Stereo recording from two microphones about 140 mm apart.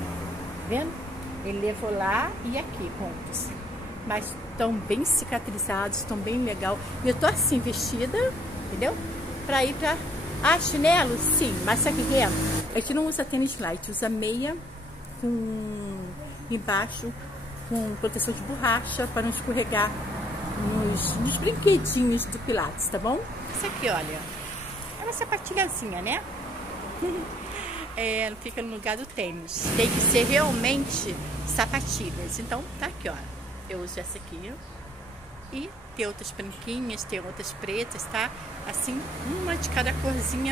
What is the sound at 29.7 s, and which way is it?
Speech, 5° left (ahead or behind).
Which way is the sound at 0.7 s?
15° right (ahead or behind).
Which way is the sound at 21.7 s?
15° left (ahead or behind).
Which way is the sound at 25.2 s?
15° right (ahead or behind).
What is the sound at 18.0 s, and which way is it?
A woman's voice, 15° left (ahead or behind).